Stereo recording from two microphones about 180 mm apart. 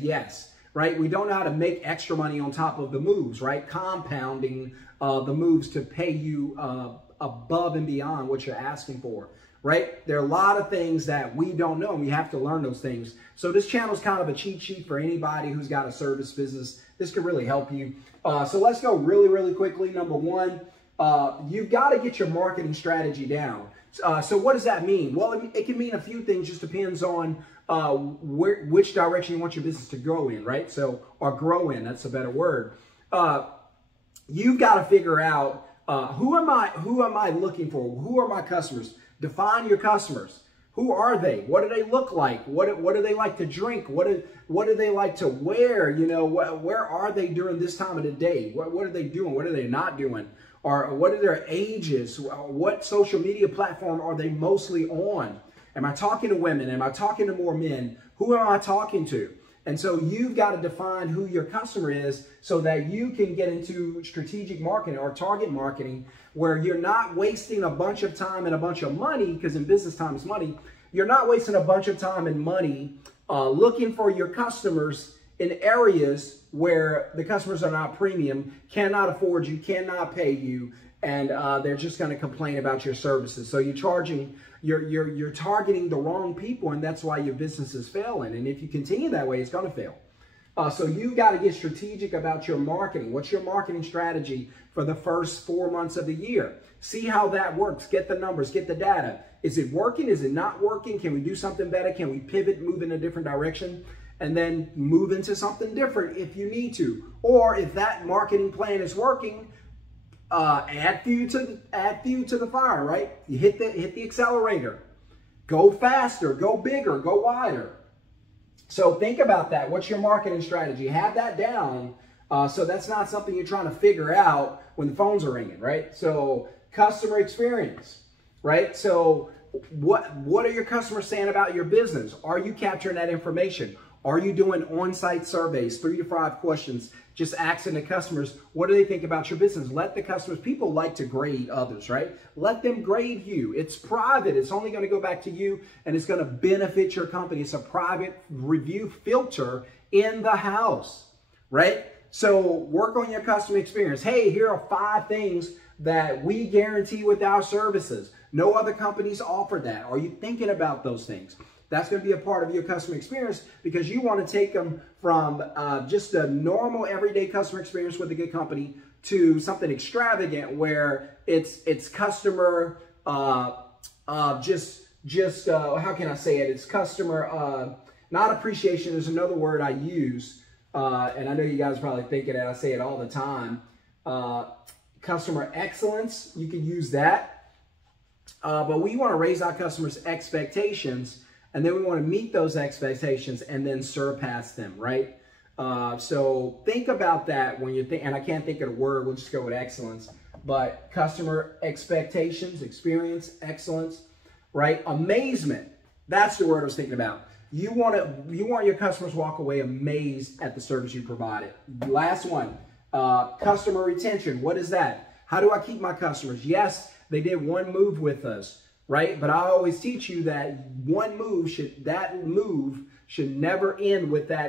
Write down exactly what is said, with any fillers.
Yes, right? We don't know how to make extra money on top of the moves, right? Compounding uh, the moves to pay you uh, above and beyond what you're asking for, right? There are a lot of things that we don't know, and we have to learn those things. So this channel is kind of a cheat sheet for anybody who's got a service business. This could really help you. Uh, so let's go really, really quickly. Number one, uh, you've got to get your marketing strategy down. Uh, so what does that mean? Well, it, it can mean a few things. Just depends on uh, where, which direction you want your business to go in, right? So, or grow in, that's a better word. Uh, you've got to figure out uh, who am I, who am I looking for? Who are my customers? Define your customers. Who are they? What do they look like? What, what do they like to drink? What do, what do they like to wear? You know, wh where are they during this time of the day? What, what are they doing? What are they not doing? Or what are their ages? What social media platform are they mostly on? Am I talking to women? Am I talking to more men? Who am I talking to? And so you've got to define who your customer is so that you can get into strategic marketing or target marketing where you're not wasting a bunch of time and a bunch of money, because in business time is money. You're not wasting a bunch of time and money uh, looking for your customers in areas where the customers are not premium, cannot afford you, cannot pay you, and uh, they're just going to complain about your services. So you're charging, you're, you're, you're targeting the wrong people, and that's why your business is failing. And if you continue that way, it's going to fail. Uh, so you got to get strategic about your marketing. What's your marketing strategy for the first four months of the year? See how that works. Get the numbers, get the data. Is it working? Is it not working? Can we do something better? Can we pivot, move in a different direction? And then move into something different if you need to. Or if that marketing plan is working, uh, add fuel to add fuel to the fire, right? You hit the hit the accelerator. Go faster, go bigger, go wider. So think about that. What's your marketing strategy? Have that down. Uh, so that's not something you're trying to figure out when the phones are ringing, right? So customer experience, right? So what what are your customers saying about your business? Are you capturing that information? Are you doing on-site surveys, three to five questions, just asking the customers, what do they think about your business? Let the customers, people like to grade others, right? Let them grade you. It's private. It's only going to go back to you, and it's going to benefit your company. It's a private review filter in the house, right? So work on your customer experience. Hey, here are five things that we guarantee with our services. No other companies offer that. Are you thinking about those things? That's going to be a part of your customer experience because you want to take them from uh, just a normal everyday customer experience with a good company to something extravagant where it's it's customer uh, uh, just just uh, how can I say it? It's customer uh, not appreciation. There's another word I use, uh, and I know you guys probably think it, and I say it all the time. Uh, customer excellence. You can use that, uh, but we want to raise our customers' expectations. And then we want to meet those expectations and then surpass them, right? Uh, so think about that when you think, and I can't think of a word, we'll just go with excellence. But customer expectations, experience, excellence, right? Amazement, that's the word I was thinking about. You want to, you want your customers to walk away amazed at the service you provided. Last one, uh, customer retention. What is that? How do I keep my customers? Yes, they did one move with us. Right? But I always teach you that one move should, that move should never end with that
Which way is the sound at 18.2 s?
5° left (ahead or behind).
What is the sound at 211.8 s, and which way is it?
Speech, centre (ahead or behind).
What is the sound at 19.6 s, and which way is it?
Speech, 20° left (ahead or behind).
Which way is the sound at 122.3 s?
20° left (ahead or behind).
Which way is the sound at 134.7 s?
10° left (ahead or behind).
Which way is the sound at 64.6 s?
15° left (ahead or behind).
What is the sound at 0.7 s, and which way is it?
Speech, 15° left (ahead or behind).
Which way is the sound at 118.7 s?
5° left (ahead or behind).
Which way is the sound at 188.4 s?
5° left (ahead or behind).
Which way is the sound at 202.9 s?
20° left (ahead or behind).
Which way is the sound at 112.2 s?
20° left (ahead or behind).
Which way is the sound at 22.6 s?
20° left (ahead or behind).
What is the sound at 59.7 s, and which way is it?
A man's voice, 20° left (ahead or behind).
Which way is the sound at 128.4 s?
15° left (ahead or behind).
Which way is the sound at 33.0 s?
10° left (ahead or behind).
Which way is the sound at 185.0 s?
20° left (ahead or behind).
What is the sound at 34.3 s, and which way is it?
Speech, 15° left (ahead or behind).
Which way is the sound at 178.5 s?
15° left (ahead or behind).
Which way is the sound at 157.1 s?
10° left (ahead or behind).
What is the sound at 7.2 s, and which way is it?
Speech, 15° left (ahead or behind).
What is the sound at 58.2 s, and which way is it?
Speech, 10° left (ahead or behind).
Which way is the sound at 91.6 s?
10° left (ahead or behind).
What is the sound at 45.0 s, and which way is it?
Speech, 15° left (ahead or behind).